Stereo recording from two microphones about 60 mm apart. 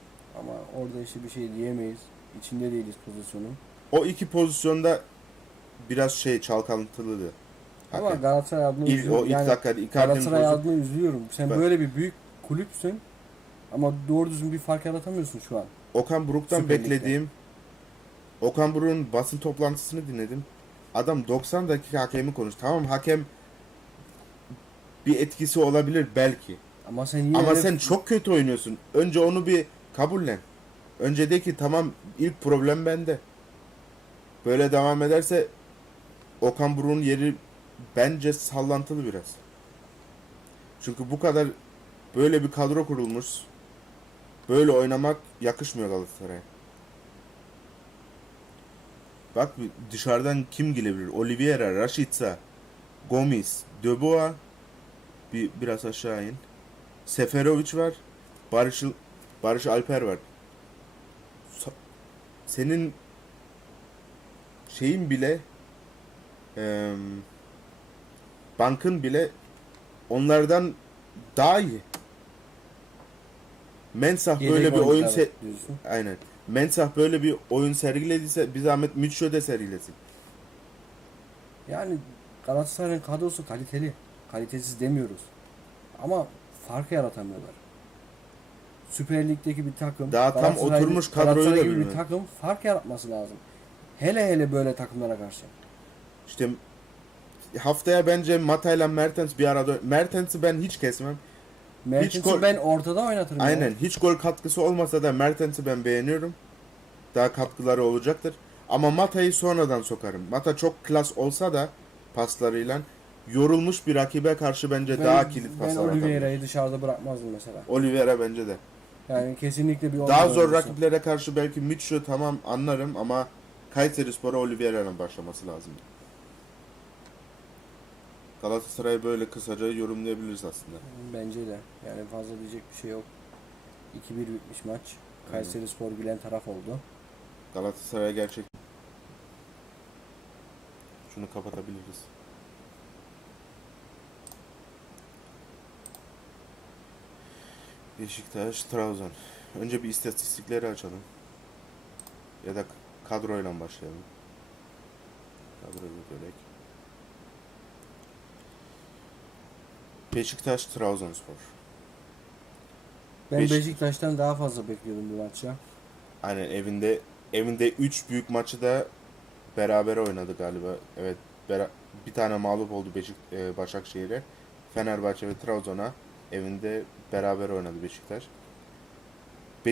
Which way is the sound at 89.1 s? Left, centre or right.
Right.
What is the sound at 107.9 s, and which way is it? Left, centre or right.
Speech, centre.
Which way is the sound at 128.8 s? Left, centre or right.
Centre.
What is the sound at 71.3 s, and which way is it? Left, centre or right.
Speech, left.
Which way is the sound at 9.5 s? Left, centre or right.
Centre.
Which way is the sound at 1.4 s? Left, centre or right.
Right.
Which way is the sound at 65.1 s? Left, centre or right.
Centre.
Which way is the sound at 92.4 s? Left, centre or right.
Right.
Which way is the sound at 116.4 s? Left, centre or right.
Right.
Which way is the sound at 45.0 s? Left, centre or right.
Left.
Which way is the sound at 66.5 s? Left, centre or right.
Left.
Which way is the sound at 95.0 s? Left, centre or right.
Centre.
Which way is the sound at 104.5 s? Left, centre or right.
Centre.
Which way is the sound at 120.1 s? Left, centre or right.
Left.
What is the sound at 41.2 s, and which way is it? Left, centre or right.
Speech, left.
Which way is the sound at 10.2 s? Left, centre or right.
Right.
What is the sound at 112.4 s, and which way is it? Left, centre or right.
Speech, left.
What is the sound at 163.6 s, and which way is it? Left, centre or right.
Speech, right.